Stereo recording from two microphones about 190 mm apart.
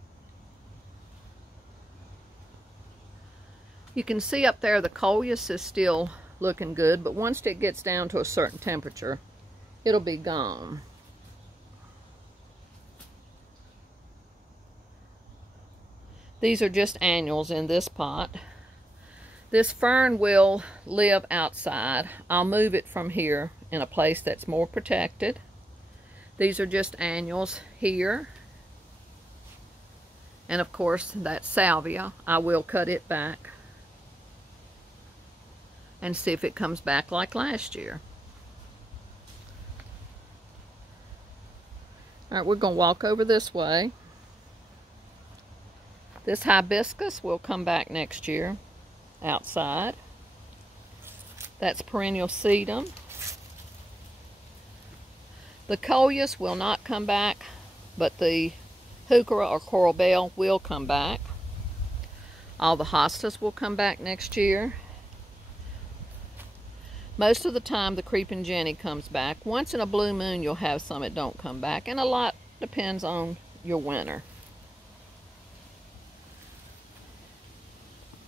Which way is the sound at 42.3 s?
25° right (ahead or behind).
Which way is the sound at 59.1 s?
Centre (ahead or behind).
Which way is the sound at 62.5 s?
Centre (ahead or behind).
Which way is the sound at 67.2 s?
Centre (ahead or behind).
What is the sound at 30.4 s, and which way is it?
Speech, 5° right (ahead or behind).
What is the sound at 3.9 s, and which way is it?
Speech, 5° right (ahead or behind).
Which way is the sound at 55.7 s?
5° right (ahead or behind).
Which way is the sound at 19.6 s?
5° right (ahead or behind).